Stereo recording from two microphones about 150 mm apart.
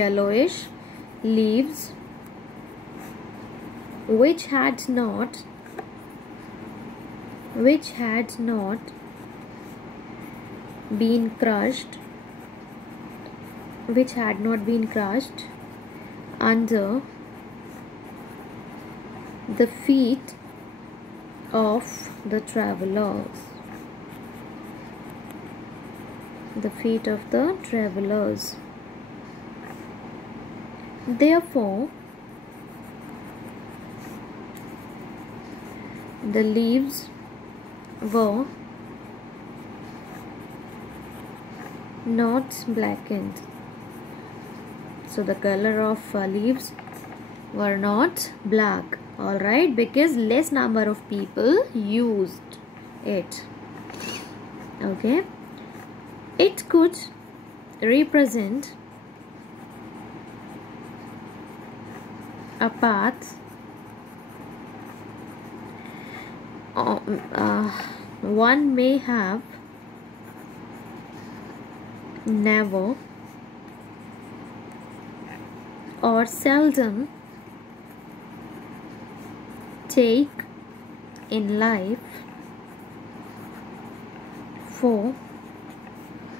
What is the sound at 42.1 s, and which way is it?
Speech, 40° left (ahead or behind).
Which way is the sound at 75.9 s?
35° left (ahead or behind).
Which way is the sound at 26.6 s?
35° left (ahead or behind).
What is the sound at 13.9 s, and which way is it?
A woman's voice, 40° left (ahead or behind).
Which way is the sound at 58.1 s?
35° left (ahead or behind).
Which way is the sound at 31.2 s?
40° left (ahead or behind).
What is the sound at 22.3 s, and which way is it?
Speech, 40° left (ahead or behind).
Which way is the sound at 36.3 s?
35° left (ahead or behind).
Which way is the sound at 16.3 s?
40° left (ahead or behind).